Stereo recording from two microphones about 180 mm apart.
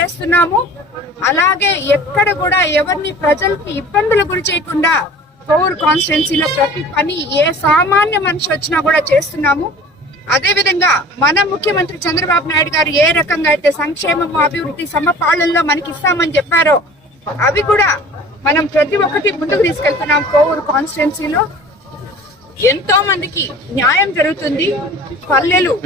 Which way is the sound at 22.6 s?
15° left (ahead or behind).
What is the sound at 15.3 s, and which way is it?
A man's voice, 15° left (ahead or behind).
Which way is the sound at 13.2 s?
15° left (ahead or behind).